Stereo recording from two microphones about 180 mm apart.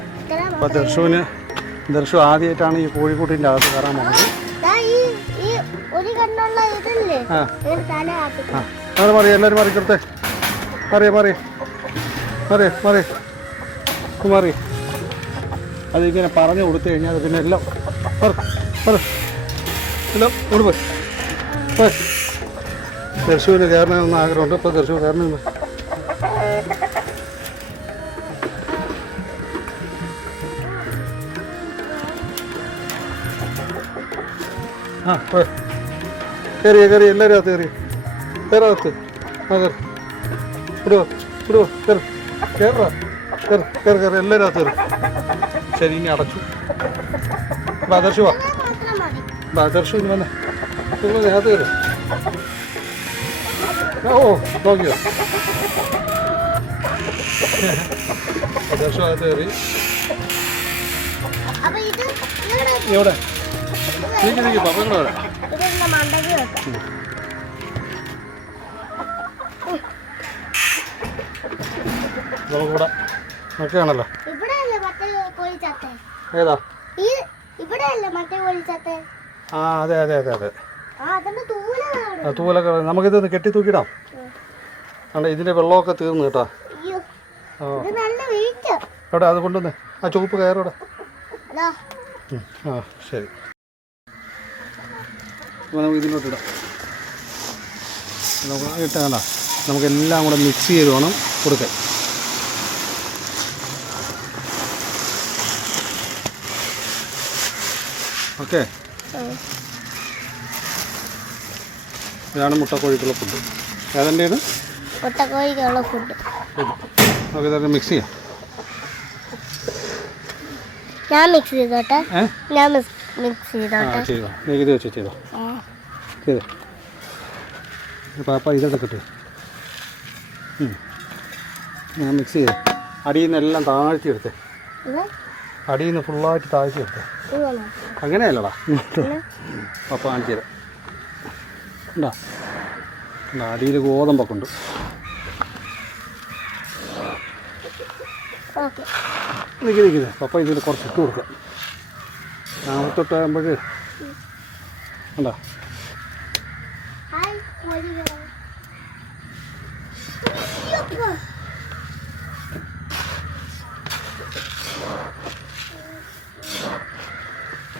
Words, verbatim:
അപ്പോൾ ദർശുവിന് ദർശു ആദ്യമായിട്ടാണ് ഈ കോഴിക്കൂട്ടിൻ്റെ അകത്ത് കയറാൻ പോകുന്നത്. ആ അങ്ങനെ പറയും, എല്ലാവരും മറിക്കടുത്തെ മറിയ മറിയ മറിയ മറിയ മറി. അതിങ്ങനെ പറഞ്ഞു കൊടുത്തു കഴിഞ്ഞാൽ പിന്നെ എല്ലാം എല്ലാം കൊടുപ്പ്. ദർശുവിന് കയറണമെന്ന് ആഗ്രഹമുണ്ട്. ഇപ്പോൾ ദർശു കയറണമെന്ന് ആ കയറിയ കയറി എല്ലാവരും അകത്ത് കയറി കയറകത്ത് ആ കയറി വിടുവോ വിടുവോ കയറി കയറാ കയറി കയറി കയറി എല്ലാവരും അകത്ത് കയറി. ശരി ഇനി അടച്ചു. ബാ ദർശു വാ ബാ ദർശു ഇനി വന്നേ നിങ്ങൾ അകത്ത് കയറി. ഓ നോക്കിയോ ദർശു അകത്ത് കയറി. എവിടെ നീക്കി നീക്കി പപ്പങ്ങൾ വരാം. നമുക്കിവിടെ ഒക്കെയാണല്ലോ. ഏതാ ആ അതെ അതെ അതെ അതെ തൂവലൊക്കെ നമുക്കിതൊന്ന് കെട്ടി തൂക്കിടാം. അണ്ട ഇതിൻ്റെ വെള്ളമൊക്കെ തീർന്നു കേട്ടോ. എവിടെ അത് കൊണ്ടുവന്നേ ആ ചുവപ്പ് കയറോടെ. ആ ശരി അപ്പോൾ നമുക്ക് ഇതിലോട്ടിടാം. നമുക്ക് ഇട്ടാല നമുക്കെല്ലാം കൂടെ മിക്സ് ചെയ്ത് വേണം കൊടുക്കാൻ. ഓക്കെ ഇതാണ് മുട്ടക്കോഴിക്കുള്ള ഫുഡ്. ഏതെൻ്റെയാണ് മുട്ടക്കോഴിക്കുള്ള ഫുഡ്. നമുക്ക് ഇതൊക്കെ മിക്സ് ചെയ്യാം. ഞാൻ മിക്സ് ചെയ്തോട്ടെ. ഞാൻ മിക്സ് ചെയ്തോട്ടെ. ചെയ്തോ നീ ഇത് വെച്ച് ചെയ്തോ ചെയ്തോ. പാപ്പ ഇതൊക്കെ കിട്ടേ ഞാൻ മിക്സ് ചെയ്തേ. അടിയിൽ നിന്ന് എല്ലാം താഴ്ത്തി എടുത്തേ. അടിയിൽ നിന്ന് ഫുള്ളായിട്ട് താഴ്ത്തി എടുത്തേ. അങ്ങനെയല്ലടാ പപ്പ കാണിച്ചു തരാം. ഉണ്ടാ ഉണ്ടാ അടിയിൽ ഗോതമ്പൊക്കെ ഉണ്ട്. നിൽക്കി നിൽക്കുന്നത് പപ്പ ഇതിൽ കുറച്ച് ഇട്ട് കൊടുക്കുക. നാമത്തൊട്ടാകുമ്പോഴേ ഉണ്ടാ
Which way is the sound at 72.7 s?
30° right (ahead or behind).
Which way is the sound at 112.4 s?
Centre (ahead or behind).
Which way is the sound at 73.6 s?
10° right (ahead or behind).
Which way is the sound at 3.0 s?
20° right (ahead or behind).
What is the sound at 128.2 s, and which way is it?
Speech, 20° left (ahead or behind).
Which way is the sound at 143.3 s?
10° left (ahead or behind).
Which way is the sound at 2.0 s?
10° right (ahead or behind).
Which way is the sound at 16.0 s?
45° right (ahead or behind).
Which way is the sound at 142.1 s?
10° right (ahead or behind).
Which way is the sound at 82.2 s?
10° right (ahead or behind).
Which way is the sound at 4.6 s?
40° right (ahead or behind).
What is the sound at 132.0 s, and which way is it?
Speech, 20° left (ahead or behind).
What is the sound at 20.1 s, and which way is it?
Speech, 25° right (ahead or behind).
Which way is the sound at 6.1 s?
20° right (ahead or behind).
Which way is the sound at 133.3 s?
10° right (ahead or behind).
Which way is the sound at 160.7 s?
50° left (ahead or behind).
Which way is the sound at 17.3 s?
25° right (ahead or behind).